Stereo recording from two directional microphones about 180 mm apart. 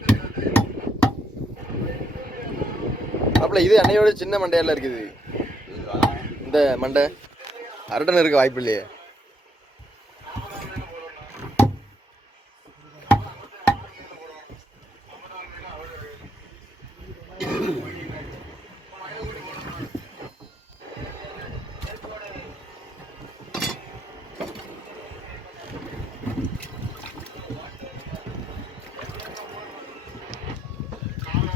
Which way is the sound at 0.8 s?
50° right (ahead or behind).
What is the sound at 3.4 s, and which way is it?
Speech, centre (ahead or behind).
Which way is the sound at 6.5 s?
Centre (ahead or behind).